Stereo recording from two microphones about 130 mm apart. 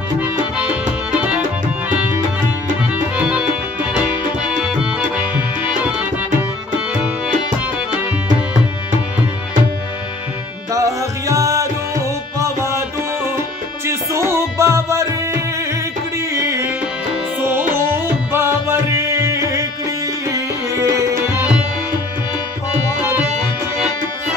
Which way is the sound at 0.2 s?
10° right (ahead or behind).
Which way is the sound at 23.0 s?
15° right (ahead or behind).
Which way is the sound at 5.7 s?
10° right (ahead or behind).